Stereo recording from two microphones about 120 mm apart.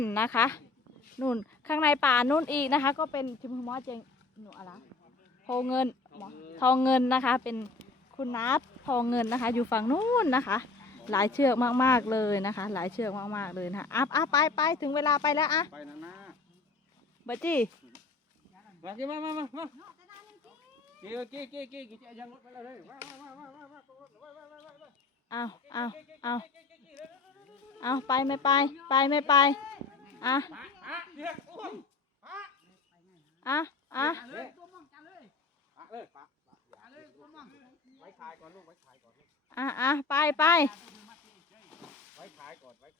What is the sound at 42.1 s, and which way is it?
Speech, 5° left (ahead or behind).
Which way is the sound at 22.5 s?
15° right (ahead or behind).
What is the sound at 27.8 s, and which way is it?
A woman's voice, 30° left (ahead or behind).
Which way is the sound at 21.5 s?
10° right (ahead or behind).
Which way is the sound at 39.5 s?
20° left (ahead or behind).